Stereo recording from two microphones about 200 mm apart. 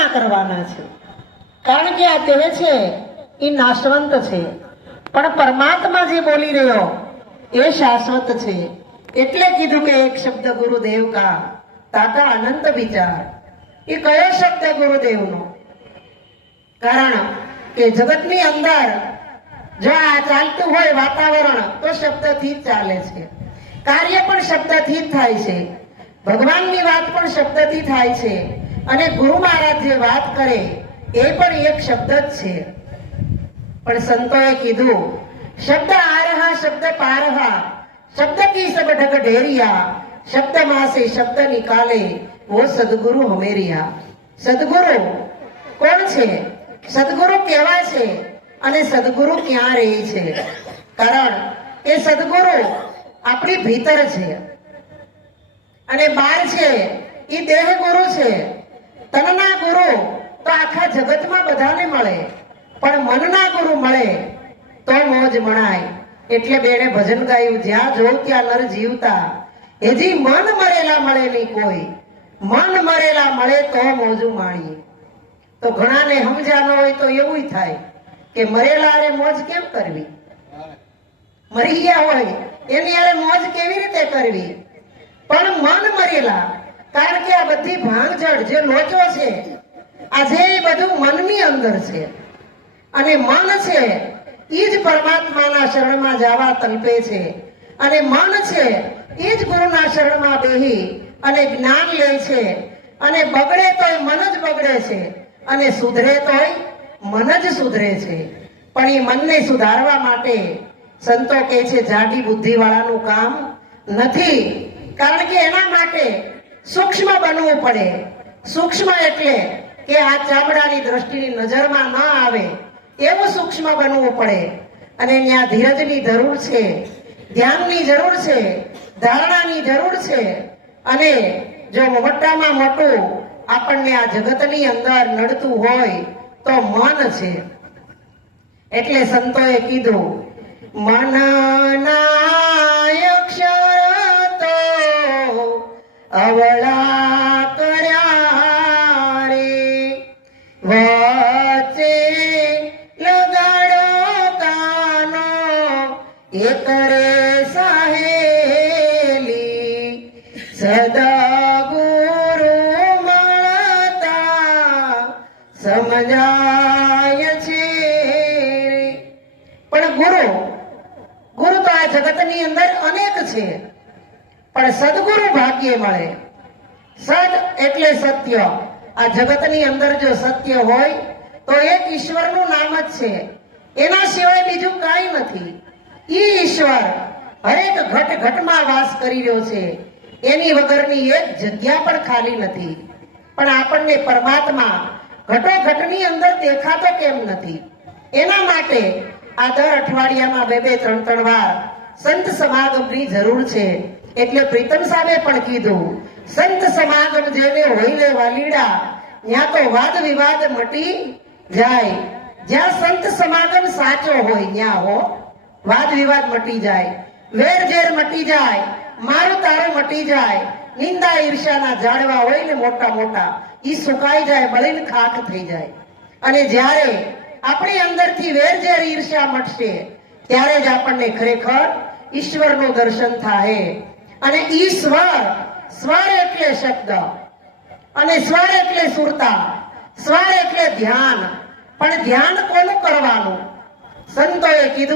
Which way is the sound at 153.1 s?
45° right (ahead or behind).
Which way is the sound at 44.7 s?
50° right (ahead or behind).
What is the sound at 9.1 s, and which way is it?
A woman's voice, 30° right (ahead or behind).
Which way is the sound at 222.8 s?
50° right (ahead or behind).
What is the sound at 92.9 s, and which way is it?
A man's voice, 45° right (ahead or behind).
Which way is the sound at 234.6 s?
50° right (ahead or behind).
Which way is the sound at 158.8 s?
45° right (ahead or behind).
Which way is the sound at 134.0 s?
50° right (ahead or behind).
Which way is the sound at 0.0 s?
35° left (ahead or behind).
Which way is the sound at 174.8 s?
45° right (ahead or behind).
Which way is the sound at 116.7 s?
50° right (ahead or behind).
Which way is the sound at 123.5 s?
50° right (ahead or behind).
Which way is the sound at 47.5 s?
50° right (ahead or behind).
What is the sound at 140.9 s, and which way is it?
Mantra, 45° right (ahead or behind).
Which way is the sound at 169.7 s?
50° right (ahead or behind).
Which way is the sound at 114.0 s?
50° right (ahead or behind).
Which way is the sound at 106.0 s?
50° right (ahead or behind).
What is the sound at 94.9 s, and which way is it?
A man's voice, 50° right (ahead or behind).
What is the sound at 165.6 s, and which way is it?
Male singing, 45° right (ahead or behind).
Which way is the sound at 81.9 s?
45° right (ahead or behind).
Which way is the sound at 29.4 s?
50° right (ahead or behind).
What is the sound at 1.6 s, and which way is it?
A woman's voice, 25° left (ahead or behind).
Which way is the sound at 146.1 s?
50° right (ahead or behind).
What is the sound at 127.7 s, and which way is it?
A man's voice, 50° right (ahead or behind).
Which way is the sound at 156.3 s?
45° right (ahead or behind).